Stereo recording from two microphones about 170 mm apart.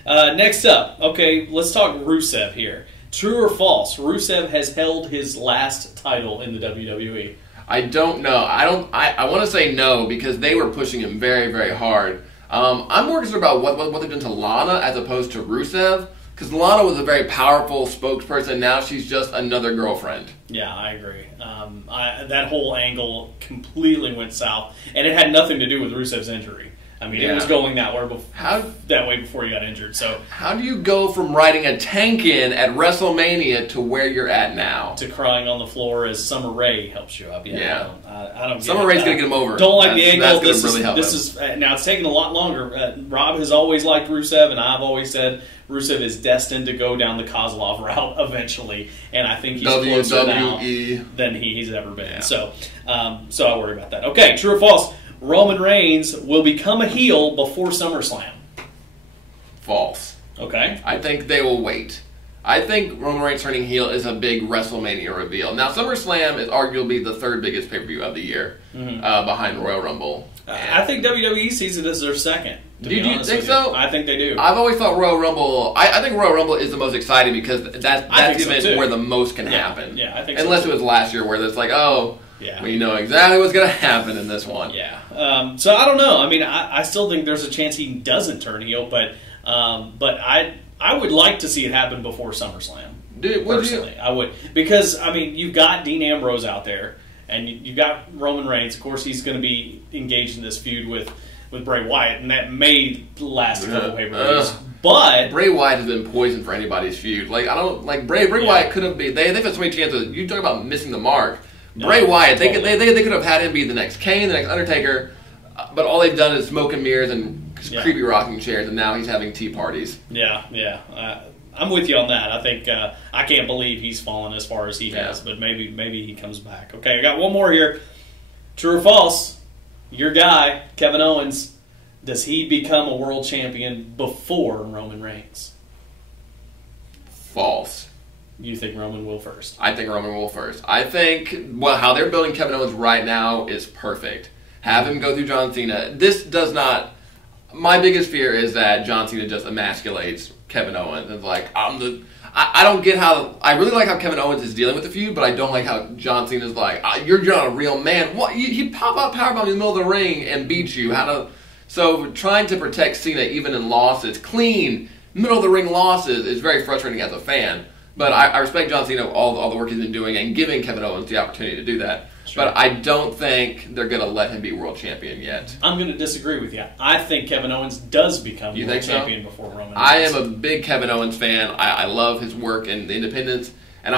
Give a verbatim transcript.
Uh, next up, okay, let's talk Rusev here. True or false? Rusev has held his last title in the W W E. I don't know. I don't. I, I want to say no because they were pushing him very, very hard. Um, I'm more concerned about what, what, what they've done to Lana as opposed to Rusev. Because Lana was a very powerful spokesperson. Now she's just another girlfriend. Yeah, I agree. Um, I, that whole angle completely went south. And it had nothing to do with Rusev's injury. I mean, yeah. It was going that way, before, how, that way before he got injured. So how do you go from riding a tank in at WrestleMania to where you're at now? To crying on the floor as Summer Rae helps you up. Yeah. yeah. I don't, I, I don't Summer Rae's going to get him over. Don't like that's, the angle. This really is, help this is uh, now it's taking a lot longer. Uh, Rob has always liked Rusev, and I've always said Rusev is destined to go down the Kozlov route eventually, and I think he's W W E. closer now than he, he's ever been. Yeah. So, um, so I worry about that. Okay, true or false? Roman Reigns will become a heel before SummerSlam. False. Okay. I think they will wait. I think Roman Reigns turning heel is a big WrestleMania reveal. Now, SummerSlam is arguably the third biggest pay-per-view of the year, mm-hmm. uh, behind Royal Rumble. Uh, I think W W E sees it as their second. Do you think so? I think they do. I've always thought Royal Rumble. I, I think Royal Rumble is the most exciting because that's that's the event so where the most can yeah. happen. Yeah, I think. Unless so it was last year where it's like, oh, yeah. we know exactly what's going to happen in this one. Yeah. Um, so I don't know. I mean, I, I still think there's a chance he doesn't turn heel, but um, but I I would like to see it happen before SummerSlam. Dude, would personally, you? I would because I mean you've got Dean Ambrose out there, and you, you've got Roman Reigns. Of course, he's going to be engaged in this feud with. with Bray Wyatt, and that may last a couple pay-per-views. Uh, but Bray Wyatt has been poisoned for anybody's feud. Like I don't like Bray. Bray yeah. Wyatt could have been. They they've had so many chances. You talk about missing the mark. No, Bray Wyatt. Totally. They could they, they they could have had him be the next Kane, the next Undertaker, uh, but all they've done is smoke and mirrors and yeah. creepy rocking chairs, and now he's having tea parties. Yeah, yeah. Uh, I'm with you on that. I think uh, I can't believe he's fallen as far as he yeah. has, but maybe maybe he comes back. Okay, I got one more here. True or false? Your guy, Kevin Owens, does he become a world champion before Roman Reigns? False. You think Roman will first? I think Roman will first. I think, well, how they're building Kevin Owens right now is perfect. Have him go through John Cena. This does not... My biggest fear is that John Cena just emasculates Kevin Owens. It's like, I'm the... I, I don't get how... I really like how Kevin Owens is dealing with the feud, but I don't like how John Cena's like, oh, you're not a real man. What? He, he pop out powerbomb in the middle of the ring and beat you. How to... So trying to protect Cena even in losses, clean, middle of the ring losses, is very frustrating as a fan. But I, I respect John Cena, all, all the work he's been doing, and giving Kevin Owens the opportunity to do that. Sure. But I don't think they're going to let him be world champion yet. I'm going to disagree with you. I think Kevin Owens does become you world champion so? before Roman Reigns. I am a big Kevin Owens fan. I, I love his work in the independents.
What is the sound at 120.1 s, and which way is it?
A man's voice, 30° right (ahead or behind).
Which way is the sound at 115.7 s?
Centre (ahead or behind).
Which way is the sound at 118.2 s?
5° right (ahead or behind).